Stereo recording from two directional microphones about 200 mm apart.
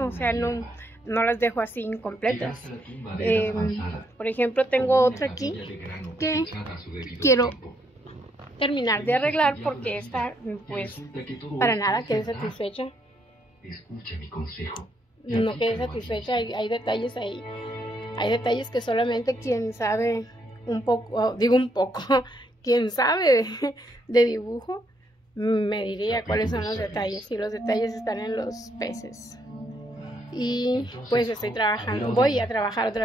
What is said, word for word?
O sea, no, no las dejo así incompletas. Eh, por ejemplo, tengo otra aquí que quiero terminar de arreglar porque esta, pues, para nada quedé satisfecha. Escucha mi consejo. No quedé satisfecha, hay, hay detalles ahí. Hay detalles que solamente quien sabe un poco, digo un poco, quien sabe de, de dibujo, me diría cuáles son los detalles. Y los detalles están en los peces. Y pues estoy trabajando, voy a trabajar otra vez.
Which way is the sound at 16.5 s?
25° left (ahead or behind).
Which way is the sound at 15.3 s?
20° left (ahead or behind).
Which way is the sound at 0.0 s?
10° left (ahead or behind).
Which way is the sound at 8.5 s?
25° left (ahead or behind).